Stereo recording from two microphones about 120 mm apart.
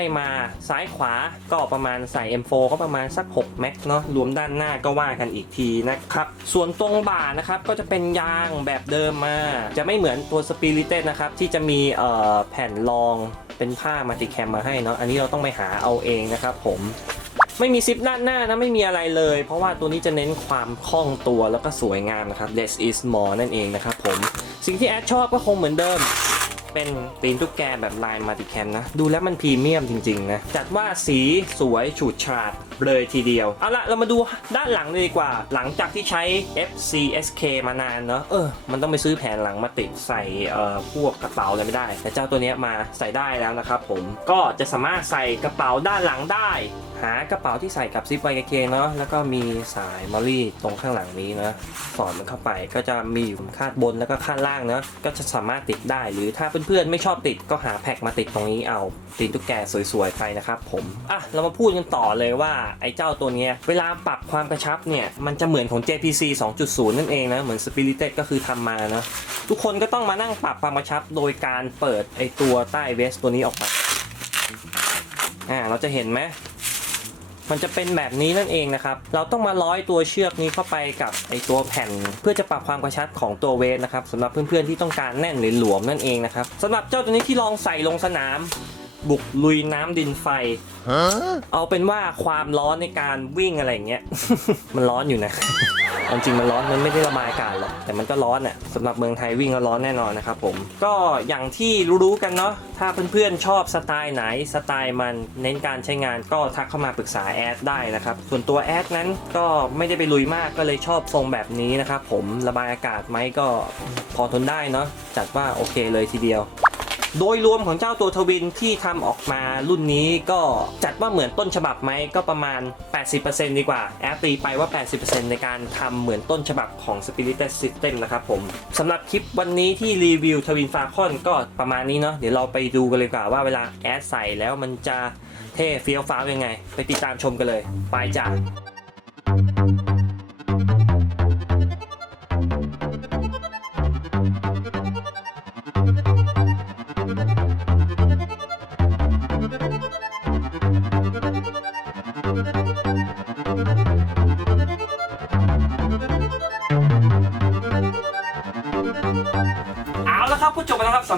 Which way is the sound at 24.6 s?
35° left (ahead or behind).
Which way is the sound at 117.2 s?
30° left (ahead or behind).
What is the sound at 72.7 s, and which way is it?
Speech, 30° left (ahead or behind).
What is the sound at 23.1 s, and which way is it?
Speech, 40° left (ahead or behind).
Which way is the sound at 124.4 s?
35° left (ahead or behind).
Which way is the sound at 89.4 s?
35° left (ahead or behind).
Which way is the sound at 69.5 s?
30° left (ahead or behind).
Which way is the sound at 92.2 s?
40° left (ahead or behind).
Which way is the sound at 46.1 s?
35° left (ahead or behind).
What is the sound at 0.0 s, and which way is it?
Speech, 40° left (ahead or behind).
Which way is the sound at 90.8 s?
Centre (ahead or behind).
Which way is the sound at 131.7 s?
30° left (ahead or behind).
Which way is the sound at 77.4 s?
35° left (ahead or behind).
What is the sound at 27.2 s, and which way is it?
Speech, 40° left (ahead or behind).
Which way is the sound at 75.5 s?
30° left (ahead or behind).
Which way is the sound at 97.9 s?
35° left (ahead or behind).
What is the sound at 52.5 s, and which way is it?
Speech, 30° left (ahead or behind).